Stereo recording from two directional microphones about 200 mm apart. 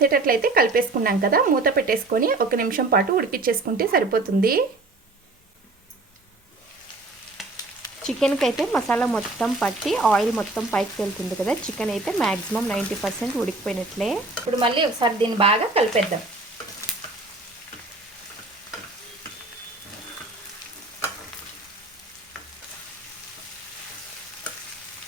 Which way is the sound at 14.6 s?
25° right (ahead or behind).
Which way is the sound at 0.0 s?
45° right (ahead or behind).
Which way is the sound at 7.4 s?
Centre (ahead or behind).